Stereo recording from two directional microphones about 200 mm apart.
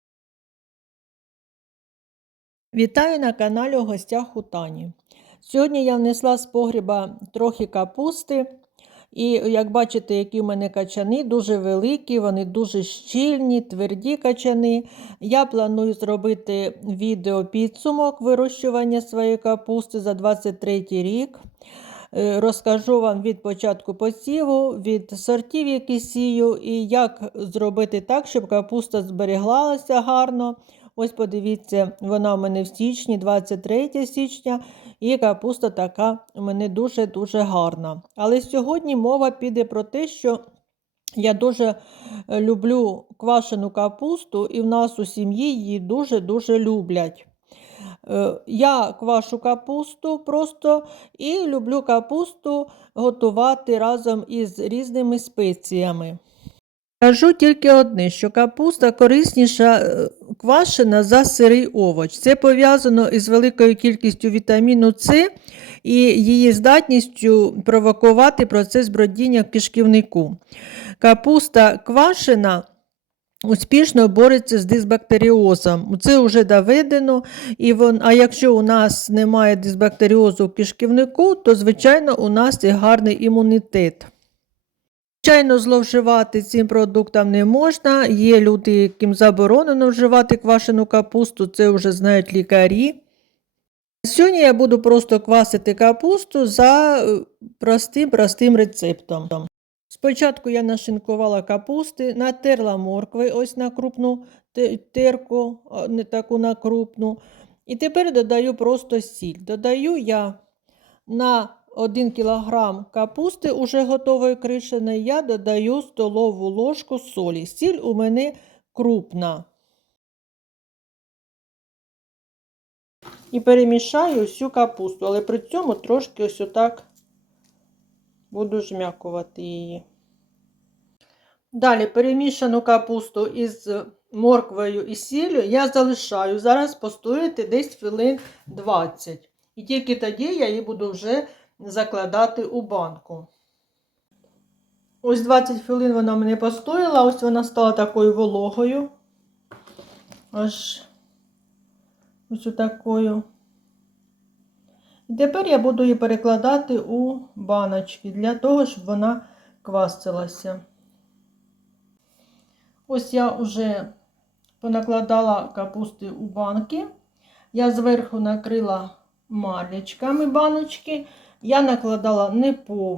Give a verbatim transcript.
Вітаю на каналі «У гостях у Тані». Сьогодні я внесла з погріба трохи капусти. І, як бачите, які в мене качани, дуже великі, вони дуже щільні, тверді качани. Я планую зробити відео-підсумок вирощування своєї капусти за двадцять третій рік. Розкажу вам від початку посіву, від сортів, які сію, і як зробити так, щоб капуста зберіглася гарно. Ось подивіться, вона у мене в січні, двадцять третє січня, і капуста така у мене дуже-дуже гарна. Але сьогодні мова піде про те, що я дуже люблю квашену капусту, і в нас у сім'ї її дуже-дуже люблять. Я квашу капусту просто і люблю капусту готувати разом із різними спеціями. Кажу тільки одне, що капуста корисніша квашена за сирий овоч. Це пов'язано із великою кількістю вітаміну С і її здатністю провокувати процес бродіння в кишківнику. Капуста квашена успішно бореться з дисбактеріозом. Це вже доведено. І вон, а якщо у нас немає дисбактеріозу в кишківнику, то, звичайно, у нас є гарний імунітет. Звичайно, зловживати цим продуктом не можна. Є люди, яким заборонено вживати квашену капусту, це вже знають лікарі. Сьогодні я буду просто квасити капусту за простим-простим рецептом. Спочатку я нашинкувала капусти, натерла моркви ось на крупну терку, не таку на крупну. І тепер додаю просто сіль. Додаю я на один кілограм капусти уже готової кришеної, я додаю столову ложку солі. Сіль у мене крупна. І перемішаю всю капусту, але при цьому трошки ось отак буду жмякувати її. Далі перемішану капусту із морквою і сіллю я залишаю зараз постояти десь хвилин двадцять. І тільки тоді я її буду вже закладати у банку. Ось двадцять хвилин вона мене постояла, ось вона стала такою вологою. Аж ось такою. І тепер я буду її перекладати у баночки, для того, щоб вона квасилася. Ось я вже понакладала капусти у банки. Я зверху накрила марлячками баночки. Я накладала не повну.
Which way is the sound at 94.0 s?
50° right (ahead or behind).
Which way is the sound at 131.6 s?
Centre (ahead or behind).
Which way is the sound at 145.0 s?
Centre (ahead or behind).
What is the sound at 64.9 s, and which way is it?
Speech, 45° right (ahead or behind).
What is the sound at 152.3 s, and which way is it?
A woman's voice, 5° right (ahead or behind).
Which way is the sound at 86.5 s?
50° right (ahead or behind).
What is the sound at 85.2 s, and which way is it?
Speech, 50° right (ahead or behind).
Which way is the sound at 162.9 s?
Centre (ahead or behind).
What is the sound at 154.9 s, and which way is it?
A woman's voice, 5° right (ahead or behind).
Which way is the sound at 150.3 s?
Centre (ahead or behind).